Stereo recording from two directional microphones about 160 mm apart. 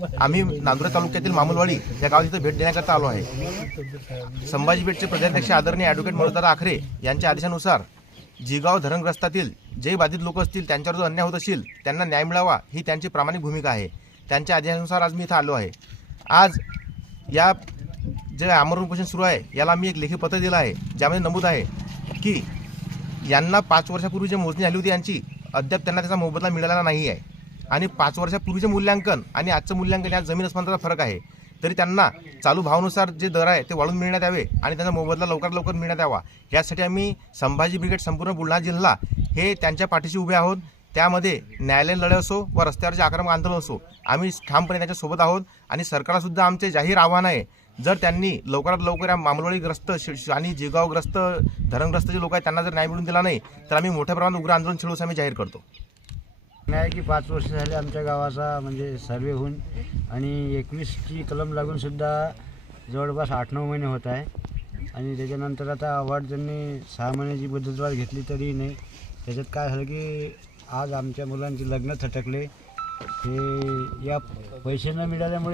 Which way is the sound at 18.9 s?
20° left (ahead or behind).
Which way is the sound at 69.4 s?
20° left (ahead or behind).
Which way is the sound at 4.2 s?
20° left (ahead or behind).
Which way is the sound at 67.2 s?
20° left (ahead or behind).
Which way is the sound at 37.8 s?
20° left (ahead or behind).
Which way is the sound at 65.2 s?
5° left (ahead or behind).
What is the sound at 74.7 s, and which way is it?
A man's voice, 35° left (ahead or behind).